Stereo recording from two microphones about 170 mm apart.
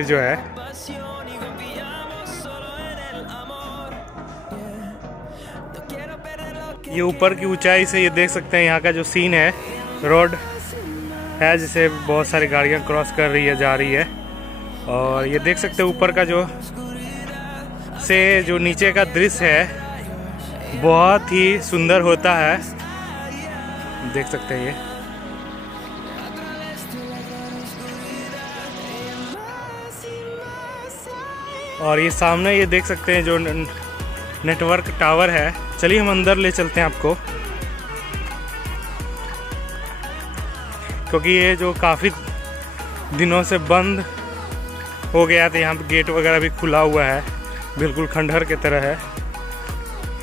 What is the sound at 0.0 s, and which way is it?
Speech, 20° right (ahead or behind).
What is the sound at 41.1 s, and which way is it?
Speech, 10° right (ahead or behind).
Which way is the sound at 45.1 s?
5° right (ahead or behind).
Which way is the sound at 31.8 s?
Centre (ahead or behind).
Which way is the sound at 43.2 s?
5° right (ahead or behind).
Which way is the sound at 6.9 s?
Centre (ahead or behind).